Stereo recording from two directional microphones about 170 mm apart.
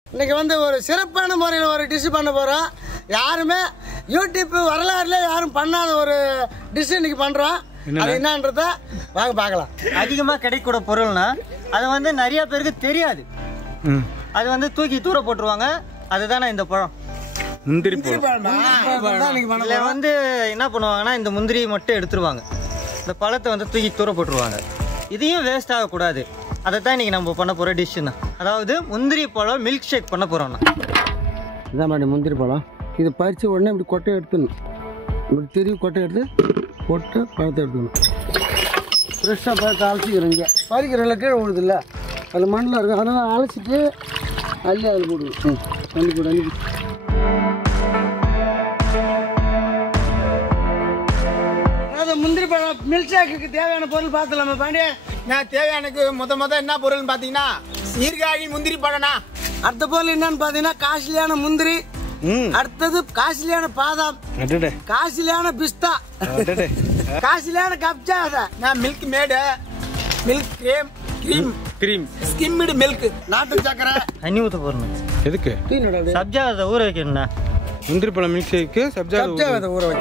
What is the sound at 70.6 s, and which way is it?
Speech, 10° right (ahead or behind).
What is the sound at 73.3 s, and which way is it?
A man's voice, 15° right (ahead or behind).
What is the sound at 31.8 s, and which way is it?
Speech, 25° right (ahead or behind).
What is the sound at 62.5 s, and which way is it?
Speech, 5° right (ahead or behind).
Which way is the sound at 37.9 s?
5° right (ahead or behind).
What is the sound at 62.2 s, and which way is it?
Speech, 10° left (ahead or behind).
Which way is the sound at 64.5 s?
5° left (ahead or behind).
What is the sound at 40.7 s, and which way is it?
A man's voice, centre (ahead or behind).